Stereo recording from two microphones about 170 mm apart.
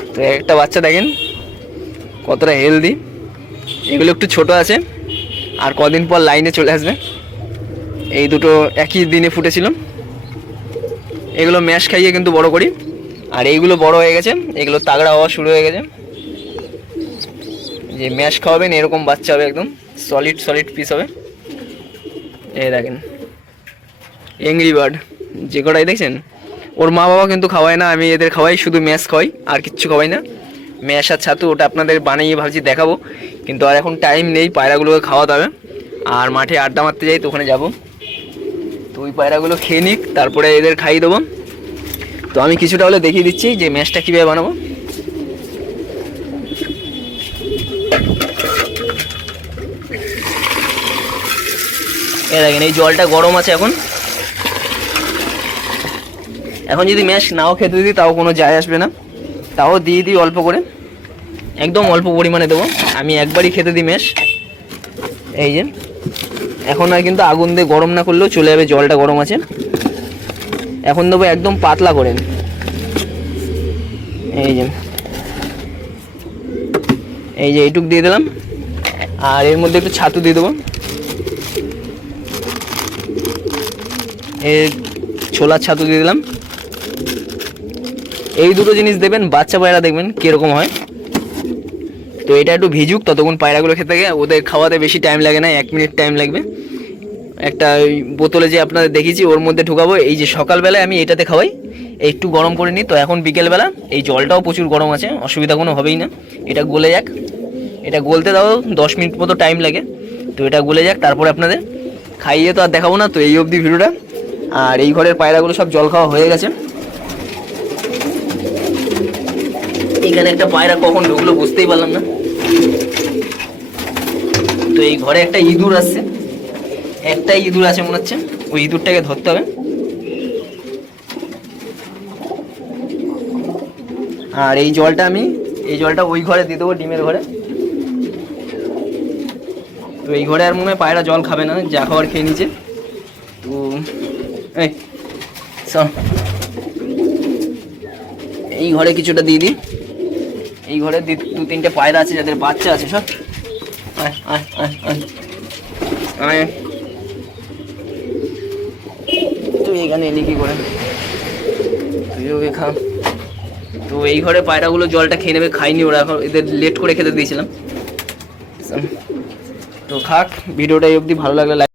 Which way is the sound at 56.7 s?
10° right (ahead or behind).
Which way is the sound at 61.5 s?
5° right (ahead or behind).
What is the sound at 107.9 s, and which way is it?
Speech, 5° right (ahead or behind).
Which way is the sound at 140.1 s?
5° right (ahead or behind).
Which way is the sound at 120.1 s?
10° right (ahead or behind).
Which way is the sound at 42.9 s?
40° right (ahead or behind).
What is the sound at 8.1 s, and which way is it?
Speech, 5° right (ahead or behind).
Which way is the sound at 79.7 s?
Centre (ahead or behind).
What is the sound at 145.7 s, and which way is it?
Speech, 15° right (ahead or behind).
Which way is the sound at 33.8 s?
15° right (ahead or behind).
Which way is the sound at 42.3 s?
20° right (ahead or behind).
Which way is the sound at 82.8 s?
15° right (ahead or behind).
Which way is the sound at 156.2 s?
5° right (ahead or behind).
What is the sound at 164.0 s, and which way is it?
A man's voice, 5° right (ahead or behind).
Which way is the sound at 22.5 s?
5° left (ahead or behind).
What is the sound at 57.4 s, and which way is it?
Speech, 30° right (ahead or behind).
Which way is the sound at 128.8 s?
5° right (ahead or behind).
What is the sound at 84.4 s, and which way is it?
Speech, 10° right (ahead or behind).